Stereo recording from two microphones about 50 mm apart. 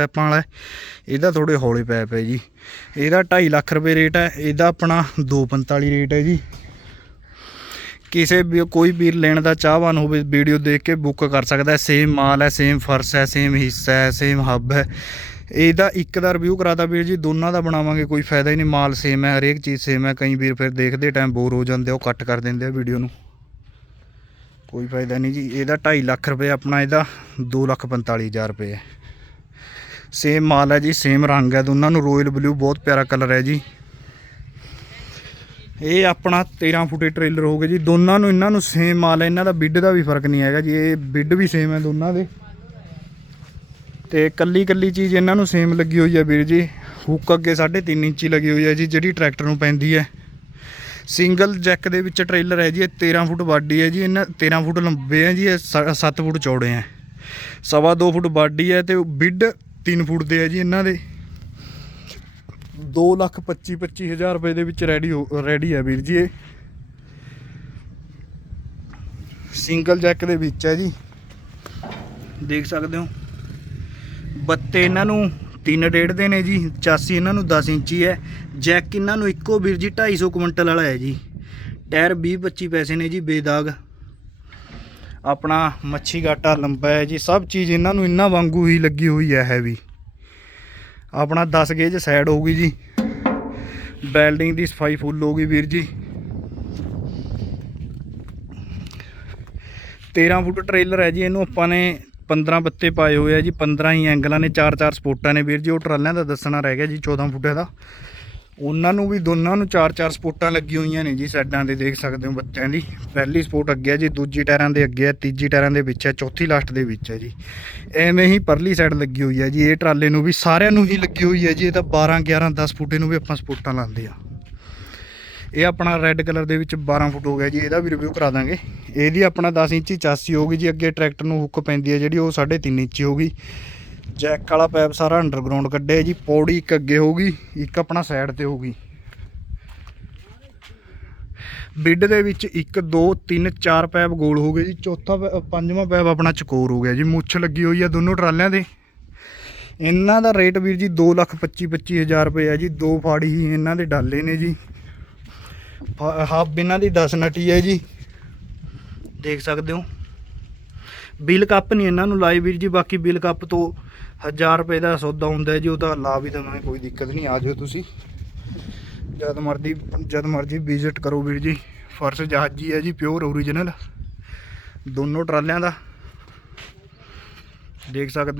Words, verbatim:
ਪੈਪਾਂ ਵਾਲਾ ਇਹਦਾ ਥੋੜ੍ਹੇ ਹੌਲੇ ਪੈਪ ਹੈ ਜੀ। ਇਹਦਾ ਢਾਈ ਲੱਖ ਰੁਪਏ ਰੇਟ ਹੈ। ਇਹਦਾ ਆਪਣਾ ਦੋ ਪੰਤਾਲੀ ਰੇਟ ਹੈ ਜੀ। ਕਿਸੇ ਵੀ ਕੋਈ ਵੀਰ ਲੈਣ ਦਾ ਚਾਹਵਾਨ ਹੋਵੇ ਵੀਡੀਓ ਦੇਖ ਕੇ ਬੁੱਕ ਕਰ ਸਕਦਾ। ਸੇਮ ਮਾਲ ਹੈ, ਸੇਮ ਫਰਸ਼ ਹੈ, ਸੇਮ ਹਿੱਸਾ ਹੈ, ਸੇਮ ਹੱਬ ਹੈ। ਇਹਦਾ ਇੱਕ ਦਾ ਰਿਵਿਊ ਕਰਾਤਾ ਵੀਰ ਜੀ, ਦੋਨਾਂ ਦਾ ਬਣਾਵਾਂਗੇ ਕੋਈ ਫਾਇਦਾ ਹੀ ਨਹੀਂ। ਮਾਲ ਸੇਮ ਹੈ, ਹਰੇਕ ਚੀਜ਼ ਸੇਮ ਹੈ। ਕਈ ਵੀਰ ਫਿਰ ਦੇਖਦੇ ਟਾਈਮ ਬੋਰ ਹੋ ਜਾਂਦੇ, ਉਹ ਕੱਟ ਕਰ ਦਿੰਦੇ ਆ ਵੀਡੀਓ ਨੂੰ, ਕੋਈ ਫਾਇਦਾ ਨਹੀਂ ਜੀ। ਇਹਦਾ ਢਾਈ ਲੱਖ ਰੁਪਏ ਆਪਣਾ, ਇਹਦਾ ਦੋ ਲੱਖ ਪੰਤਾਲੀ ਹਜ਼ਾਰ ਰੁਪਏ ਹੈ। ਸੇਮ ਮਾਲ ਹੈ ਜੀ, ਸੇਮ ਰੰਗ ਹੈ ਦੋਨਾਂ ਨੂੰ। ਰੋਇਲ ਬਲੂ ਬਹੁਤ ਪਿਆਰਾ ਕਲਰ ਹੈ ਜੀ। ਇਹ ਆਪਣਾ ਤੇਰ੍ਹਾਂ ਫੁੱਟੇ ਟ੍ਰੇਲਰ ਹੋ ਗਏ ਜੀ ਦੋਨਾਂ ਨੂੰ। ਇਹਨਾਂ ਨੂੰ ਸੇਮ ਮਾਲ ਹੈ, ਇਹਨਾਂ ਦਾ ਬਿੱਡ ਦਾ ਵੀ ਫਰਕ ਨਹੀਂ ਹੈਗਾ ਜੀ। ਇਹ ਬਿੱਡ ਵੀ ਸੇਮ ਹੈ ਦੋਨਾਂ ਦੇ, ਅਤੇ ਇਕੱਲੀ ਇਕੱਲੀ ਚੀਜ਼ ਇਹਨਾਂ ਨੂੰ ਸੇਮ ਲੱਗੀ ਹੋਈ ਹੈ ਵੀਰ ਜੀ। ਹੁੱਕ ਅੱਗੇ ਸਾਢੇ ਤਿੰਨ ਇੰਚੀ ਲੱਗੀ ਹੋਈ ਹੈ ਜੀ, ਜਿਹੜੀ ਟਰੈਕਟਰ ਨੂੰ ਪੈਂਦੀ ਹੈ। ਸਿੰਗਲ ਜੈਕ ਦੇ ਵਿੱਚ ਟ੍ਰੇਲਰ ਹੈ ਜੀ। ਇਹ ਤੇਰ੍ਹਾਂ ਫੁੱਟ ਬਾਡੀ ਹੈ ਜੀ। ਇਹਨਾਂ ਤੇਰ੍ਹਾਂ ਫੁੱਟ ਲੰਬੇ ਹੈ ਜੀ, ਇਹ ਸੱਤ ਫੁੱਟ ਚੌੜੇ ਹੈ। ਸਵਾ ਦੋ ਫੁੱਟ ਬਾਡੀ ਹੈ ਅਤੇ ਬਿੱਡ ਤਿੰਨ ਫੁੱਟ ਦੇ ਹੈ ਜੀ ਇਹਨਾਂ ਦੇ। ਦੋ ਲੱਖ ਪੱਚੀ ਪੱਚੀ ਹਜ਼ਾਰ ਰੁਪਏ ਦੇ ਵਿੱਚ ਰੈਡੀ ਹੋ ਰੈਡੀ ਹੈ ਵੀਰ ਜੀ। ਇਹ ਸਿੰਗਲ ਜੈਕ ਦੇ ਵਿੱਚ ਹੈ ਜੀ, ਦੇਖ ਸਕਦੇ ਹੋ। ਬੱਤੇ ਇਹਨਾਂ ਨੂੰ ਤਿੰਨ ਡੇਢ ਦੇ ਨੇ ਜੀ। ਚਾਸੀ ਇਹਨਾਂ ਨੂੰ ਦਸ ਇੰਚੀ ਹੈ। ਜੈਕ ਇਹਨਾਂ ਨੂੰ ਇੱਕੋ ਵੀਰ ਜੀ ਢਾਈ ਸੌ ਕੁਇੰਟਲ ਵਾਲਾ ਹੈ ਜੀ। ਟਾਇਰ ਵੀਹ ਪੱਚੀ ਪੈਸੇ ਨੇ ਜੀ, ਬੇਦਾਗ। ਆਪਣਾ ਮੱਛੀ ਗਾਟਾ ਲੰਬਾ ਹੈ ਜੀ। ਸਭ ਚੀਜ਼ ਇਹਨਾਂ ਨੂੰ ਇਹਨਾਂ ਵਾਂਗੂ ਹੀ ਲੱਗੀ ਹੋਈ ਹੈ ਹੈਵੀ। ਆਪਣਾ ਦਸ ਗੇਜ ਸਾਈਡ ਹੋਊਗੀ ਜੀ। ਬੈਲਡਿੰਗ ਦੀ ਸਫਾਈ ਫੁੱਲ ਹੋਊਗੀ ਵੀਰ ਜੀ। ਤੇਰ੍ਹਾਂ ਫੁੱਟ ਟ੍ਰੇਲਰ ਹੈ ਜੀ। ਇਹਨੂੰ ਆਪਾਂ ਨੇ ਪੰਦਰਾਂ ਬੱਤੇ ਪਾਏ ਹੋਏ ਆ ਜੀ। ਪੰਦਰਾਂ ਹੀ ਐਂਗਲਾਂ ਨੇ, ਚਾਰ ਚਾਰ ਸਪੋਰਟਾਂ ਨੇ ਵੀਰ ਜੀ। ਉਹ ਟਰਾਲਿਆਂ ਦਾ ਦੱਸਣਾ ਰਹਿ ਗਿਆ ਜੀ ਚੌਦਾਂ ਫੁੱਟੇ ਦਾ। ਉਹਨਾਂ ਨੂੰ ਵੀ ਦੋਨਾਂ ਨੂੰ ਚਾਰ ਚਾਰ ਸਪੋਰਟਾਂ ਲੱਗੀਆਂ ਹੋਈਆਂ ਨੇ ਜੀ ਸਾਈਡਾਂ 'ਤੇ, ਦੇਖ ਸਕਦੇ ਹੋ ਬੱਚਿਆਂ ਦੀ। ਪਹਿਲੀ ਸਪੋਰਟ ਅੱਗੇ ਹੈ ਜੀ, ਦੂਜੀ ਟਾਇਰਾਂ ਦੇ ਅੱਗੇ ਹੈ, ਤੀਜੀ ਟਾਇਰਾਂ ਦੇ ਵਿੱਚ ਹੈ, ਚੌਥੀ ਲਾਸਟ ਦੇ ਵਿੱਚ ਹੈ ਜੀ। ਐਵੇਂ ਹੀ ਪਰਲੀ ਸਾਈਡ ਲੱਗੀ ਹੋਈ ਹੈ ਜੀ। ਇਹ ਟਰਾਲੇ ਨੂੰ ਵੀ ਸਾਰਿਆਂ ਨੂੰ ਹੀ ਲੱਗੀ ਹੋਈ ਹੈ ਜੀ। ਇਹ ਤਾਂ ਬਾਰਾਂ ਗਿਆਰਾਂ ਦਸ ਫੁੱਟੇ ਨੂੰ ਵੀ ਆਪਾਂ ਸਪੋਰਟਾਂ ਲਾਉਂਦੇ ਆ। ਇਹ ਆਪਣਾ ਰੈੱਡ ਕਲਰ ਦੇ ਵਿੱਚ ਬਾਰਾਂ ਫੁੱਟ ਹੋ ਗਿਆ ਜੀ। ਇਹਦਾ ਵੀ ਰਿਵਿਊ ਕਰਾ ਦਾਂਗੇ। ਇਹਦੀ ਆਪਣਾ ਦਸ ਇੰਚੀ ਚਾਸੀ ਹੋ ਗਈ ਜੀ। ਅੱਗੇ ਟਰੈਕਟਰ ਨੂੰ ਹੁੱਕ ਪੈਂਦੀ ਹੈ ਜਿਹੜੀ, ਉਹ ਸਾਢੇ ਤਿੰਨ ਇੰਚੀ ਹੋ ਗਈ। ਜੈਕ ਵਾਲਾ ਪੈਪ ਸਾਰਾ ਅੰਡਰਗਰਾਊਂਡ ਕੱਢਿਆ ਜੀ। ਪੌੜੀ ਇੱਕ ਅੱਗੇ ਹੋਊਗੀ, ਇੱਕ ਆਪਣਾ ਸਾਈਡ 'ਤੇ ਹੋਊਗੀ। ਬਿੱਡ ਦੇ ਵਿੱਚ ਇੱਕ ਦੋ ਤਿੰਨ ਚਾਰ ਪੈਪ ਗੋਲ ਹੋ ਗਏ ਜੀ। ਚੌਥਾ ਪੰਜਵਾਂ ਪੈਪ ਆਪਣਾ ਚਕੋਰ ਹੋ ਗਿਆ ਜੀ। ਮੁੱਛ ਲੱਗੀ ਹੋਈ ਆ ਦੋਨੋਂ ਟਰਾਲਿਆਂ ਦੇ। ਇਹਨਾਂ ਦਾ ਰੇਟ ਵੀਰ ਜੀ ਦੋ ਲੱਖ ਪੱਚੀ ਪੱਚੀ ਹਜ਼ਾਰ ਰੁਪਏ ਹੈ ਜੀ। ਦੋ ਫਾੜੀ ਹੀ ਇਹਨਾਂ ਦੇ ਡਾਲੇ ਨੇ ਜੀ। ਹੱਬ ਇਹਨਾਂ ਦੀ ਦਸ ਨਟੀ ਹੈ ਜੀ, ਦੇਖ ਸਕਦੇ ਹੋ। ਬਿੱਲ ਕੱਪ ਨਹੀਂ ਇਹਨਾਂ ਨੂੰ ਲਾਏ ਵੀਰ ਜੀ। ਬਾਕੀ ਬਿੱਲ ਕੱਪ ਤੋਂ ਹਜ਼ਾਰ ਰੁਪਏ ਦਾ ਸੌਦਾ ਹੁੰਦਾ ਜੀ, ਉਹ ਤਾਂ ਲਾ ਵੀ ਦੇਵਾਂਗੇ, ਕੋਈ ਦਿੱਕਤ ਨਹੀਂ। ਆ ਜਾਓ ਤੁਸੀਂ ਜਦ ਮਰਜ਼ੀ ਜਦ ਮਰਜ਼ੀ ਵਿਜ਼ਿਟ ਕਰੋ ਵੀਰ ਜੀ। ਫਰਸ਼ ਜਹਾਜੀ ਹੈ ਜੀ, ਪਿਓਰ ਓਰੀਜਨਲ ਦੋਨੋਂ ਟਰਾਲਿਆਂ ਦਾ, ਦੇਖ ਸਕਦੇ।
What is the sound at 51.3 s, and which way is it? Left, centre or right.
A man's voice, left.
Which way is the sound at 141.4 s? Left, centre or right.
Left.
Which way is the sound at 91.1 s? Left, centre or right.
Left.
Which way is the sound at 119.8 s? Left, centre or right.
Left.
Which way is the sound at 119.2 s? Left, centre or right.
Left.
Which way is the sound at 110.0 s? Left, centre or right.
Centre.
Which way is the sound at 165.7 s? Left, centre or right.
Left.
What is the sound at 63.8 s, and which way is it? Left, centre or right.
Speech, left.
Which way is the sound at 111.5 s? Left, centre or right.
Left.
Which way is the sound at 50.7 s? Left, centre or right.
Left.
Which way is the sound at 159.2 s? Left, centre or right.
Centre.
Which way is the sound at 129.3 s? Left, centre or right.
Left.